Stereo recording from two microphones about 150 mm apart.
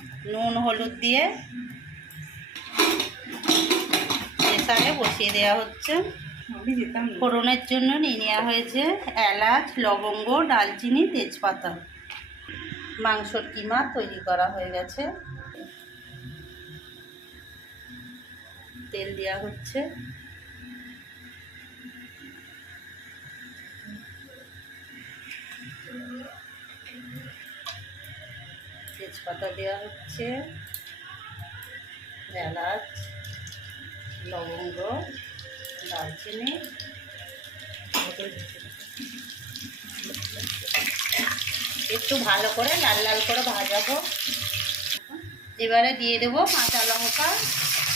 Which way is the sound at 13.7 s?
15° left (ahead or behind).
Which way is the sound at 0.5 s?
10° right (ahead or behind).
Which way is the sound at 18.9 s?
5° right (ahead or behind).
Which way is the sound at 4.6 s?
Centre (ahead or behind).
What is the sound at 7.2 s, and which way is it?
Speech, centre (ahead or behind).